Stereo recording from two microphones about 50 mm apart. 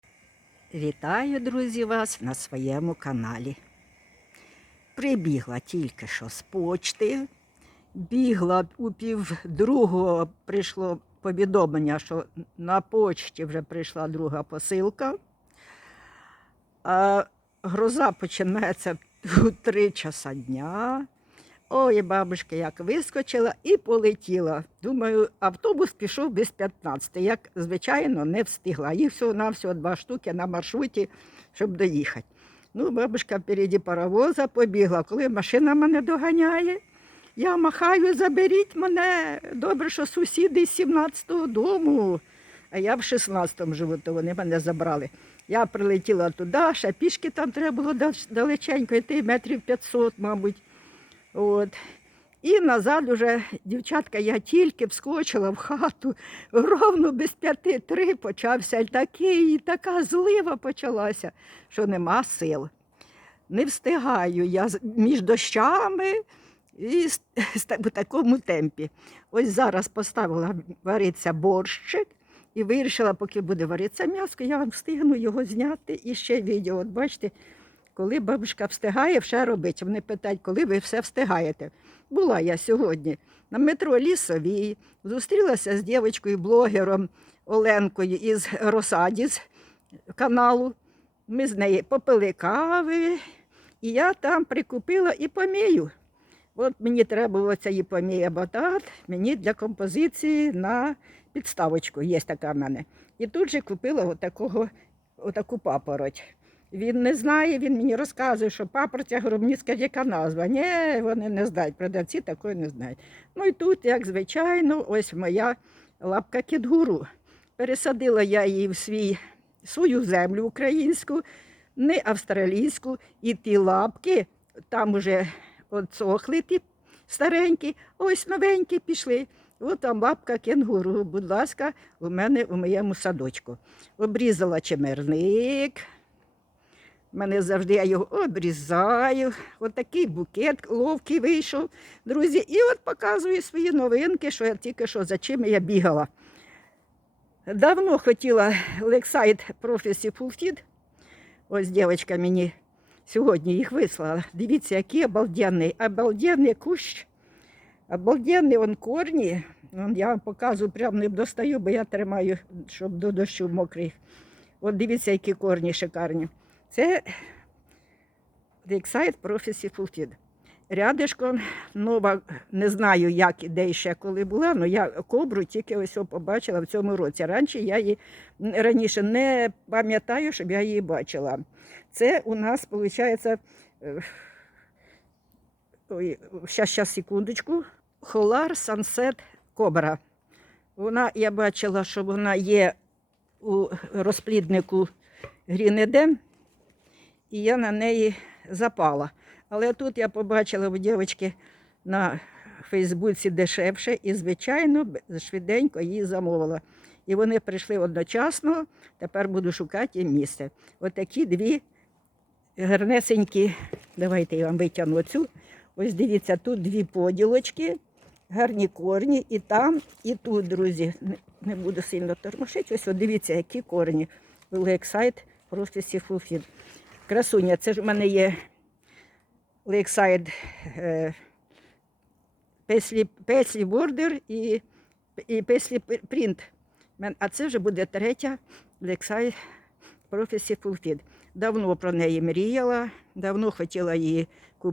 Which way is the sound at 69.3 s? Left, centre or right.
Centre.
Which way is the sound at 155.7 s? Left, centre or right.
Right.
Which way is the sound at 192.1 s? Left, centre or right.
Right.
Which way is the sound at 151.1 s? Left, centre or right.
Centre.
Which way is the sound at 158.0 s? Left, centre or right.
Centre.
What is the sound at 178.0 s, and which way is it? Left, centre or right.
Speech, right.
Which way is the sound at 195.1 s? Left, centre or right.
Centre.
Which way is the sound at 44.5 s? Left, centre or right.
Right.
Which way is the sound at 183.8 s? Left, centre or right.
Right.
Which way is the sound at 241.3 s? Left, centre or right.
Centre.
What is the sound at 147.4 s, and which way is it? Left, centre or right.
Speech, right.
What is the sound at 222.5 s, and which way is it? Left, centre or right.
Speech, right.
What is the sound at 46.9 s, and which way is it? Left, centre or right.
Speech, centre.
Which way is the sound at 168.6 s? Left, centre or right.
Right.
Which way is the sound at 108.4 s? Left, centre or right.
Right.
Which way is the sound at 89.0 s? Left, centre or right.
Centre.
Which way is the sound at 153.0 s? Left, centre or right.
Right.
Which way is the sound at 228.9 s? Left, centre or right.
Centre.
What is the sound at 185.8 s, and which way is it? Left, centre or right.
Speech, right.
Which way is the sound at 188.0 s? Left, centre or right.
Right.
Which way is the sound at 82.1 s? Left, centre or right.
Right.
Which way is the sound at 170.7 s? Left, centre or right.
Centre.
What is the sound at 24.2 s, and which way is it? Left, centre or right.
Speech, centre.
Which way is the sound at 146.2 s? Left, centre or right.
Right.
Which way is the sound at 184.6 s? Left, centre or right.
Right.